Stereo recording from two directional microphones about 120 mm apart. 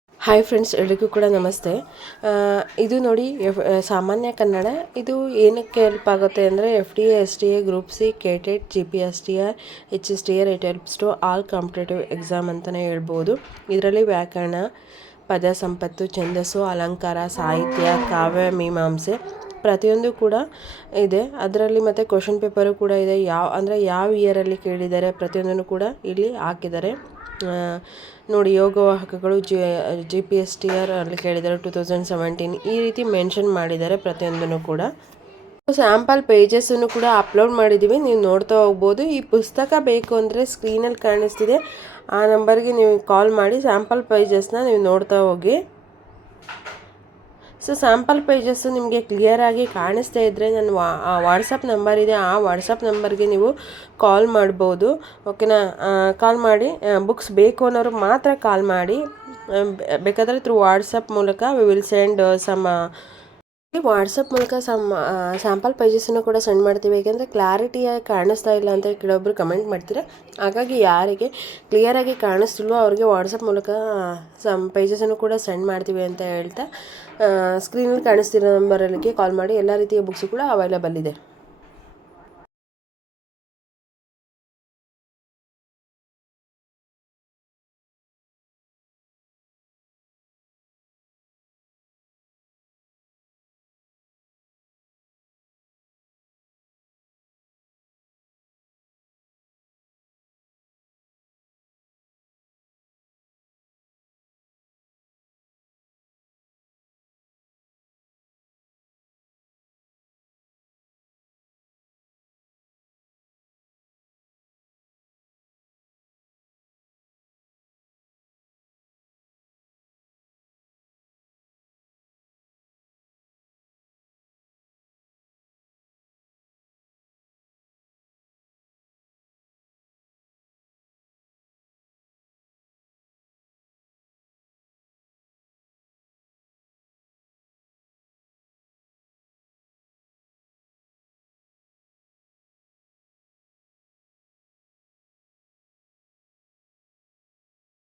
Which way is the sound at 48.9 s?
20° right (ahead or behind).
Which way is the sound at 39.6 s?
20° right (ahead or behind).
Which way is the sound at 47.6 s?
15° right (ahead or behind).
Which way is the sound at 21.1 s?
10° right (ahead or behind).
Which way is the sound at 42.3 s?
20° right (ahead or behind).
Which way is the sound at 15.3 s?
10° right (ahead or behind).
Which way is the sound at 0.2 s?
10° right (ahead or behind).